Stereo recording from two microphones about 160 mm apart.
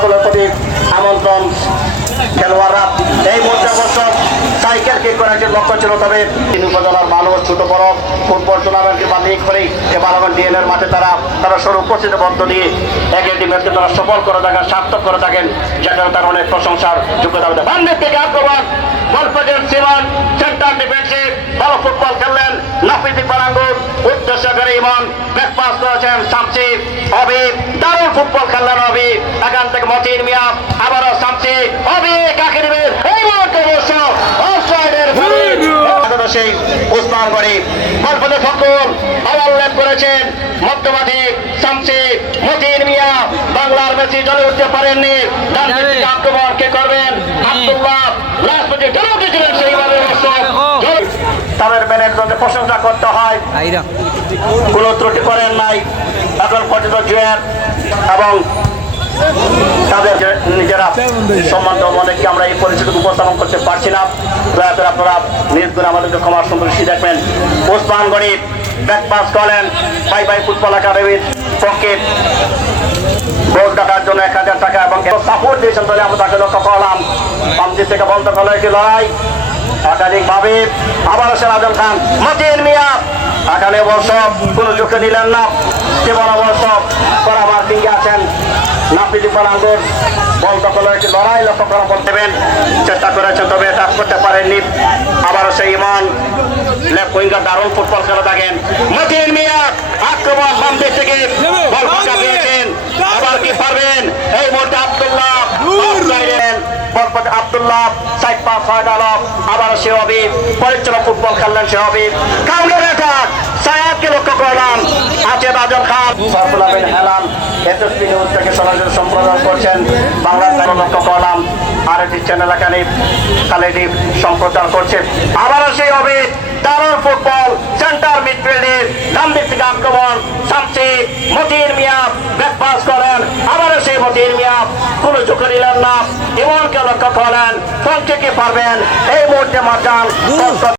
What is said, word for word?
আমন্ত্রণ খেলোয়াড়রা এই মঞ্চে বছর সাইকেল কিক করার যে লক্ষ্য ছিল, তবে তিন উপজেলার মানুষ ছোট বড় ফুটবল টুর্নামেন্টকে বাতিল করে বারাগঞ্জ ডিএনের মাঠে তারা তারা সরু উপস্থিত বদ্ধ নিয়ে এক একটি ম্যাচকে তারা সফল করে থাকেন, সার্থক করে থাকেন, যেটা তার অনেক প্রশংসার যোগ্যতা হবে। বান্দির থেকে আক্রমণ গলফেজের সীমান সেন্টার ডিফেন্সে ভালো ফুটবল খেললেন নাফিদি পারাঙ্গুর, উদ্দেশ্য করে ইমন ব্যাক পাস করেছেন শামসি, অবি দারুণ ফুটবল খেললেন অবি, এখান থেকে মতিন মিয়া আবারও শামসি, অবি কাকে নেবেন এই মুহূর্তে অবশ্য অফসাইডের সেই উসমান গড়ি গলফেজে ফকরুল আবার লেপ করেছেন মধ্যমাঠে শামসি, মতিন মিয়া বাংলার মেসি জ্বলে উঠতে পারেননি, ডান দিকে আক্রমণ কে করবেন আব্দুল্লাহ লাস্ট পর্যন্ত জ্বলে উঠেছিলেন সেইভাবে অবশ্য তাদের ম্যানেজমেন্টে প্রশংসা করতে হয়, কোনো ত্রুটি করেন নাই এখন পর্যন্ত জুয়েল এবং তাদের নিজেরা সম্মান অনেককে আমরা এই পরিস্থিতি উপস্থাপন করতে পারছি না, দয়া করে আপনারা নিজ করে আমাদেরকে ক্ষমা সুন্দরী দেখবেন। ওসমান গণিত ব্যাক পাস করেন বাই বাই ফুটবল একাডেমির পকেট গোল টাকার জন্য এক হাজার টাকা এবং সাপোর্ট দিয়েছেন তাহলে আমরা তাকে লক্ষ্য করলাম পামজির থেকে বন্ধ করলো একটি লড়াই একাধিক ভাবে আবারও সেরাজুল খান মতিন মিয়া এখানে অবশ্য কোনো চোখে নিলেন না, কেবল অবশ্য করা মার্কিংয়ে আছেন নাফিদি পারাঙ্গুর বল দখল একটি লড়াই লক্ষ্য করা দেবেন চেষ্টা করেছেন, তবে টাচ করতে পারেননি। আবারও সেই ইমন লেফট উইঙ্গার দারুণ ফুটবল খেলে থাকেন মতিন মিয়া আক্রমণ বাম দিক থেকে বল ফাঁকা পেয়েছেন, আবার কি পারবেন এই মুহূর্তে আব্দুল্লাহ আব্দুল্লাহ সাইড পাস হয়ে গেল, আবার সে অবি পরিচালক ফুটবল খেললেন সে অবি কাউন্টার অ্যাটাক সায়াদকে লক্ষ্য করলাম আছে বাজল খান সারফুল আমিন হেলাল এসএসপি নিউজ থেকে সরাসরি সম্প্রচার করছেন বাংলার লক্ষ্য করলাম আর একটি চ্যানেল এখানে খালেদি সম্প্রচার করছে, আবারও সেই অবি দারুণ ফুটবল সেন্টার মিডফিল্ডে ডান দিক থেকে আক্রমণ শামসি, মতিন মিয়া ব্যাক পাস করেন, আবারও সেই মতিন মিয়া কোনো চোখে নিলেন না, ইমনকে লক্ষ্য করেন ফোন থেকে পারবেন এই মুহূর্তে মাঝান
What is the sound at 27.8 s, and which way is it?
A man's voice, 35° left (ahead or behind).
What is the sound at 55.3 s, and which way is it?
A man's voice, 40° left (ahead or behind).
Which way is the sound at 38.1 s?
45° left (ahead or behind).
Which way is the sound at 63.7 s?
30° left (ahead or behind).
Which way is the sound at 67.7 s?
30° left (ahead or behind).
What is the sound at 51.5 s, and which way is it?
A man's voice, 30° left (ahead or behind).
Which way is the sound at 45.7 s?
10° right (ahead or behind).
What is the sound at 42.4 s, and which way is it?
A man's voice, 45° left (ahead or behind).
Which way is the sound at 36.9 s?
30° left (ahead or behind).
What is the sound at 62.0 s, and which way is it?
A man's voice, 30° left (ahead or behind).